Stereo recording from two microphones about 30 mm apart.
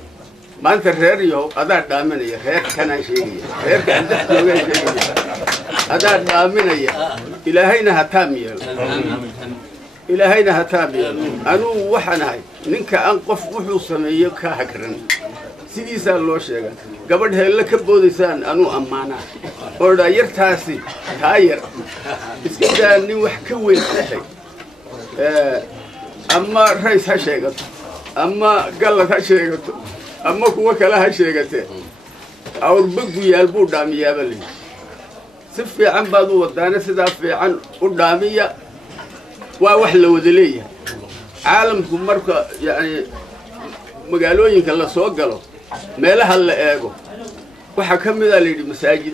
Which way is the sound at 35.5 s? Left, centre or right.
Right.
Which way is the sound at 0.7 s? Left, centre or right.
Right.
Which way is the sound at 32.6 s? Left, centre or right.
Right.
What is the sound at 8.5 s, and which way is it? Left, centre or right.
A man's voice, centre.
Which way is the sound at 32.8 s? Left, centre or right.
Right.